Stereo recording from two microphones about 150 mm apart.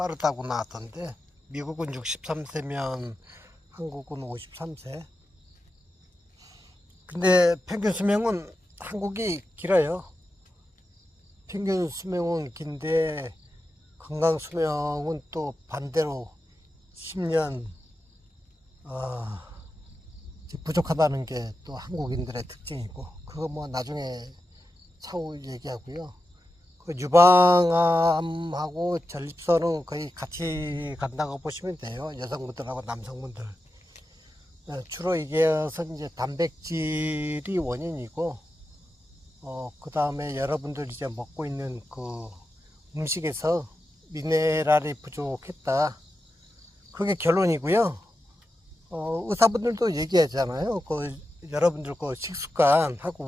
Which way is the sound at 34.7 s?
20° right (ahead or behind).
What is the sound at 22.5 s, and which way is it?
Speech, 40° right (ahead or behind).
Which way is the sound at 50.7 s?
15° right (ahead or behind).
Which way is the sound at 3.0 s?
15° right (ahead or behind).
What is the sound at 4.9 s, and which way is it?
Speech, 25° right (ahead or behind).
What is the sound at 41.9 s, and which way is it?
Speech, 5° right (ahead or behind).